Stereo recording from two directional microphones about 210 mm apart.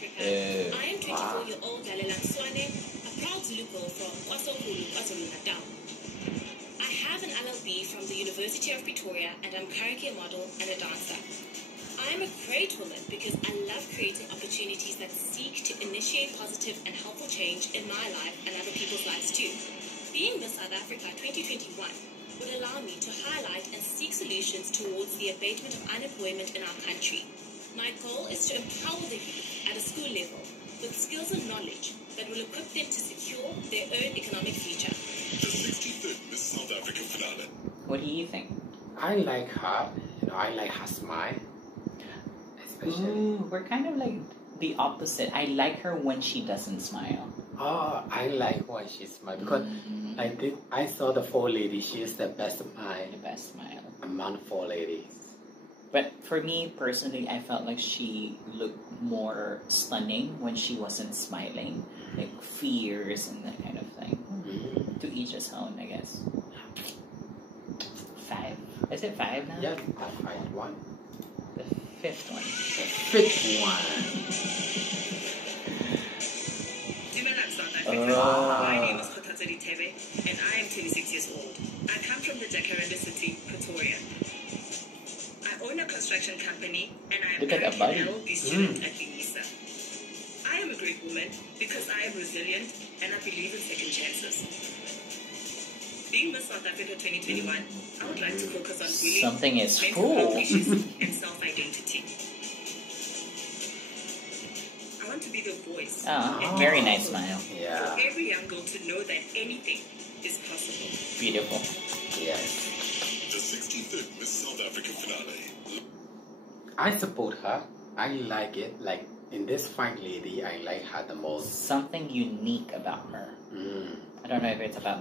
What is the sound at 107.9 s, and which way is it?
Speech, 35° left (ahead or behind).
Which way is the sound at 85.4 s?
35° left (ahead or behind).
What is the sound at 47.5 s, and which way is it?
Speech, 5° left (ahead or behind).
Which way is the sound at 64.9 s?
10° right (ahead or behind).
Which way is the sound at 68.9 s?
5° right (ahead or behind).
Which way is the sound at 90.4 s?
35° left (ahead or behind).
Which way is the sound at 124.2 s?
10° right (ahead or behind).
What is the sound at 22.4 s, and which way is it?
A woman's voice, 35° left (ahead or behind).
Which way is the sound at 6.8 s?
35° left (ahead or behind).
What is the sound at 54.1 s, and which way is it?
Speech, 5° left (ahead or behind).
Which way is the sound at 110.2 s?
35° left (ahead or behind).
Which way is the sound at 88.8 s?
35° left (ahead or behind).